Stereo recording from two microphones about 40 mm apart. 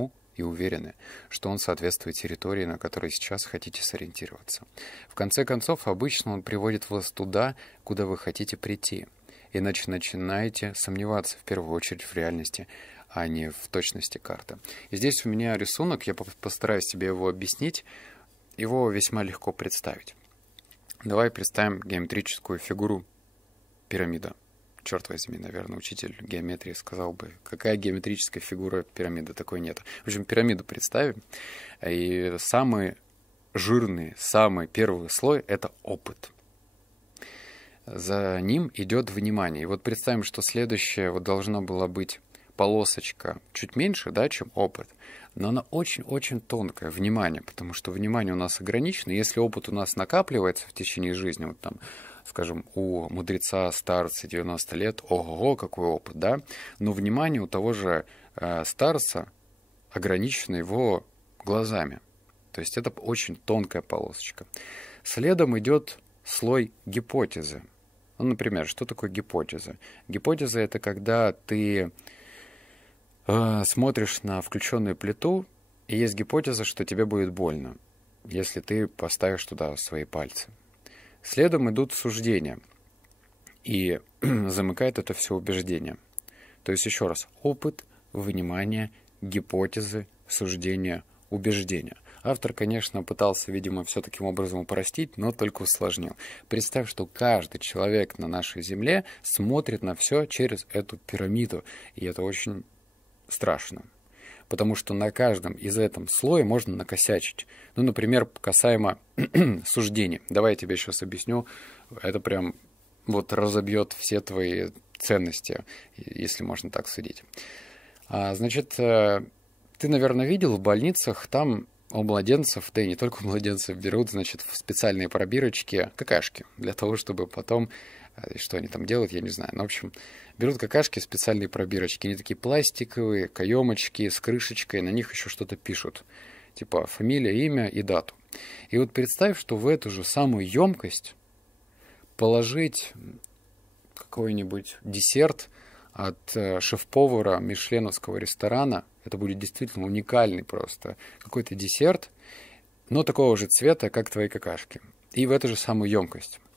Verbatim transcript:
и уверены, что он соответствует территории, на которой сейчас хотите сориентироваться. В конце концов, обычно он приводит вас туда, куда вы хотите прийти. Иначе начинаете сомневаться в первую очередь в реальности, а не в точности карты. И здесь у меня рисунок, я постараюсь тебе его объяснить. Его весьма легко представить. Давай представим геометрическую фигуру пирамида. Черт возьми, наверное, учитель геометрии сказал бы, какая геометрическая фигура пирамида, такой нет. В общем, пирамиду представим. И самый жирный, самый первый слой — это опыт. За ним идет внимание. И вот представим, что следующее вот должна была быть полосочка чуть меньше, да, чем опыт, но она очень-очень тонкая, внимание, потому что внимание у нас ограничено. Если опыт у нас накапливается в течение жизни, вот там, скажем, у мудреца, старца девяносто лет, ого-го, какой опыт, да, но внимание у того же э, старца ограничено его глазами. То есть это очень тонкая полосочка. Следом идет слой гипотезы. Ну, например, что такое гипотеза? Гипотеза — это когда ты э, смотришь на включенную плиту, и есть гипотеза, что тебе будет больно, если ты поставишь туда свои пальцы. Следом идут суждения, и замыкает это все убеждение. То есть, еще раз, опыт, внимание, гипотезы, суждения, убеждения. Автор, конечно, пытался, видимо, все таким образом упростить, но только усложнил. Представь, что каждый человек на нашей Земле смотрит на все через эту пирамиду, и это очень страшно. Потому что на каждом из этом слоя можно накосячить. Ну, например, касаемо суждений. Давай я тебе сейчас объясню. Это прям вот разобьет все твои ценности, если можно так судить. А, значит, ты, наверное, видел в больницах, там у младенцев, да и не только у младенцев, берут, значит, в специальные пробирочки какашки, для того, чтобы потом, что они там делают, я не знаю, но, в общем, берут какашки, специальные пробирочки, они такие пластиковые, каемочки с крышечкой, на них еще что-то пишут, типа фамилия, имя и дату. И вот представь, что в эту же самую емкость положить какой-нибудь десерт от шеф-повара мишленовского ресторана. Это будет действительно уникальный просто какой-то десерт, но такого же цвета, как твои какашки. И в эту же самую емкость.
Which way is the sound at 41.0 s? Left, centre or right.
Left.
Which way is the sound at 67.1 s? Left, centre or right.
Centre.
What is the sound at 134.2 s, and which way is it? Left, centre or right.
Speech, left.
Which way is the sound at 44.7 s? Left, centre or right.
Left.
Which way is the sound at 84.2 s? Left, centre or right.
Left.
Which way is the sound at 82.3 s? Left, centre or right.
Centre.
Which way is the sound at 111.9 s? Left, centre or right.
Left.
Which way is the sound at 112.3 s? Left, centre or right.
Left.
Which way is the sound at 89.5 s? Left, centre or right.
Left.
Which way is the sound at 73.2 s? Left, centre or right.
Left.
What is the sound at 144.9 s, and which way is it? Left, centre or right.
Speech, left.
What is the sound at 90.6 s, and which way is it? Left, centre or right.
Speech, left.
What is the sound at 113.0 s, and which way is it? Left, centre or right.
Speech, left.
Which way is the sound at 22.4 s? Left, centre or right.
Centre.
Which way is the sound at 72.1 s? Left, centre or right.
Left.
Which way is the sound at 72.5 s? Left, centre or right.
Centre.